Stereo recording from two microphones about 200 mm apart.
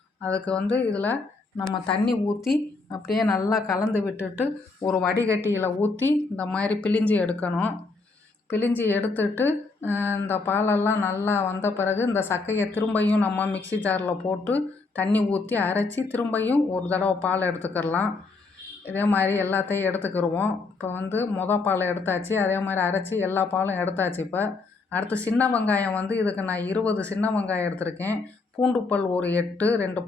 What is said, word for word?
அதுக்கு வந்து இதில் நம்ம தண்ணி ஊற்றி அப்படியே நல்லா கலந்து விட்டுட்டு ஒரு வடிகட்டியில் ஊற்றி இந்த மாதிரி பிழிஞ்சு எடுக்கணும். பிழிஞ்சு எடுத்துட்டு இந்த பாலெல்லாம் நல்லா வந்த பிறகு இந்த சக்கையை திரும்பியும் நம்ம மிக்சி ஜாரில் போட்டு தண்ணி ஊற்றி அரைச்சி திரும்பியும் ஒரு தடவை பால் எடுத்துக்கிடலாம். இதே மாதிரி எல்லாத்தையும் எடுத்துக்கிடுவோம். இப்போ வந்து மொதல் பால் எடுத்தாச்சு, அதே மாதிரி அரைச்சி எல்லா பாலும் எடுத்தாச்சு. இப்போ அடுத்து சின்ன வெங்காயம் வந்து இதுக்கு நான் இருபது சின்ன வெங்காயம் எடுத்திருக்கேன். பூண்டு பல் ஒரு எட்டு, ரெண்டு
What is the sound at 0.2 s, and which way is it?
A man's voice, 5° left (ahead or behind).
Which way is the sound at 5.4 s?
10° left (ahead or behind).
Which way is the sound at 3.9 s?
10° left (ahead or behind).